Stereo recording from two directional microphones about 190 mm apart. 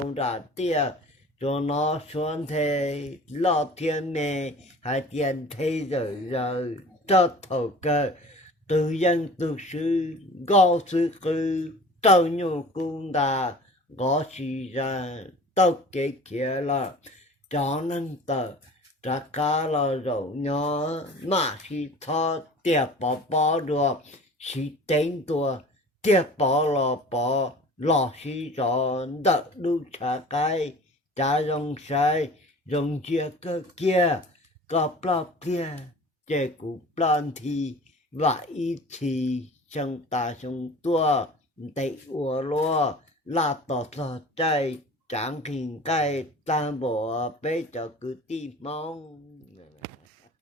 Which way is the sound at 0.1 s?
35° left (ahead or behind).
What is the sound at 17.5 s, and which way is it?
Speech, 35° left (ahead or behind).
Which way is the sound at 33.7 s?
35° left (ahead or behind).